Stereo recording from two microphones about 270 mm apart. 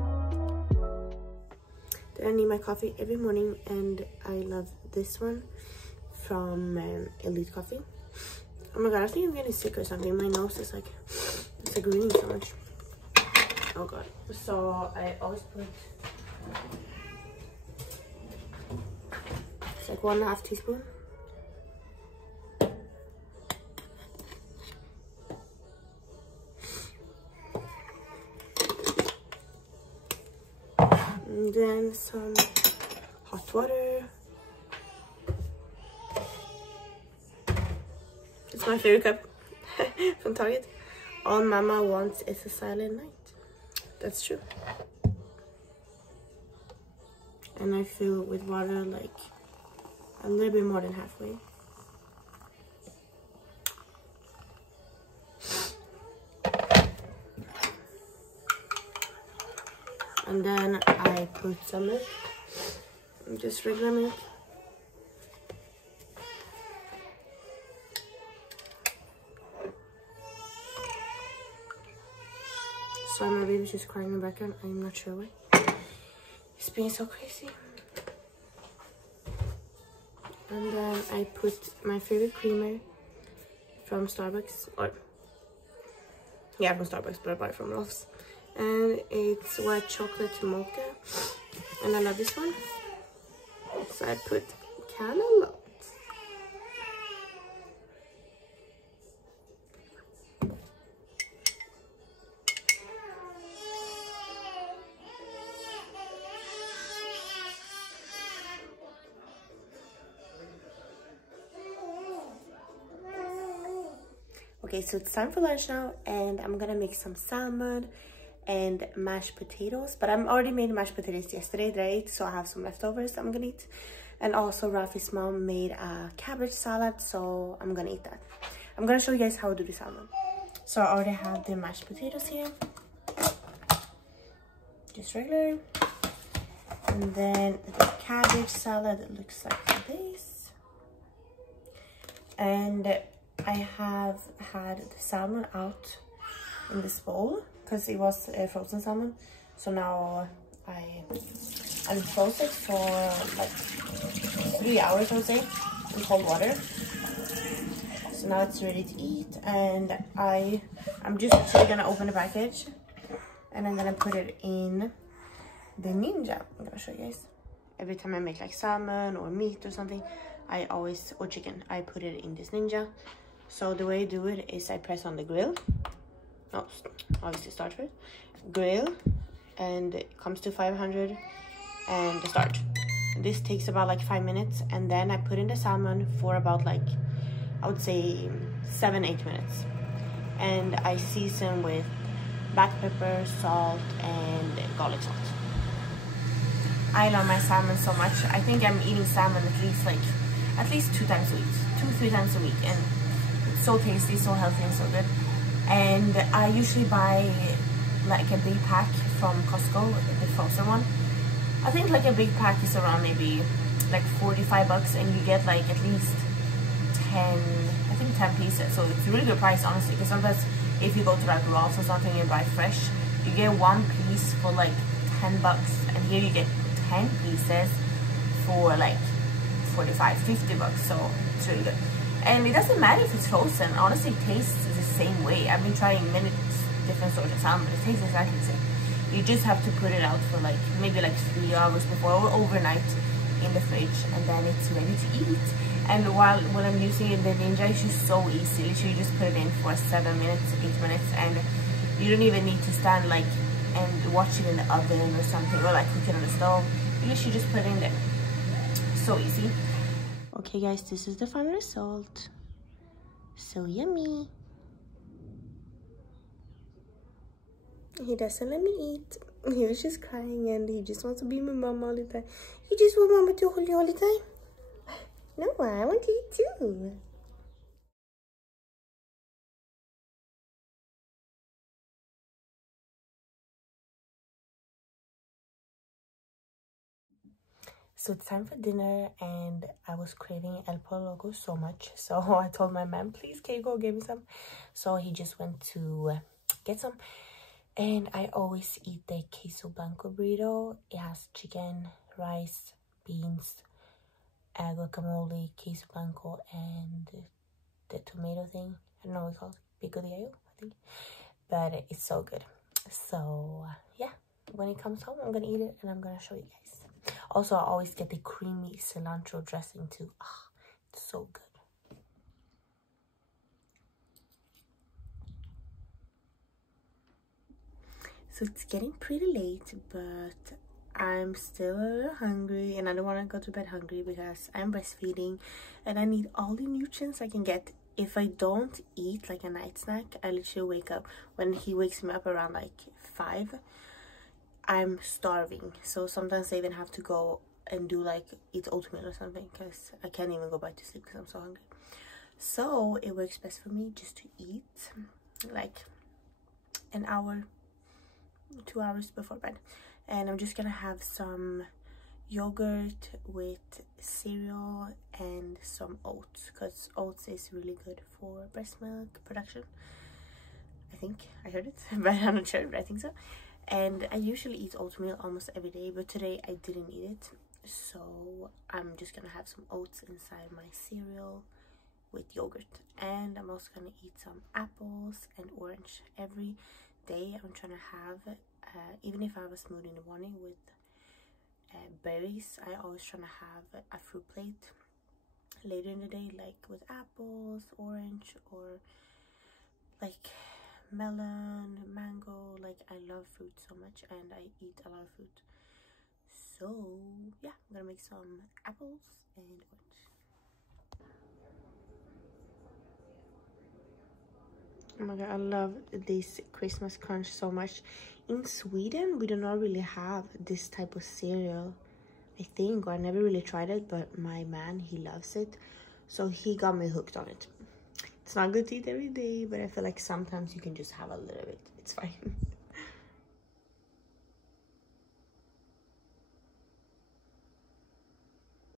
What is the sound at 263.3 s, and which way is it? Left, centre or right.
A woman's voice, centre.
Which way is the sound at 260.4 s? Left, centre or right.
Centre.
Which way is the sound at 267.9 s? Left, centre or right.
Centre.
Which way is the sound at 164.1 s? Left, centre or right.
Centre.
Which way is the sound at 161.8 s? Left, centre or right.
Centre.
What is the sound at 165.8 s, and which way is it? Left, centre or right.
A woman's voice, centre.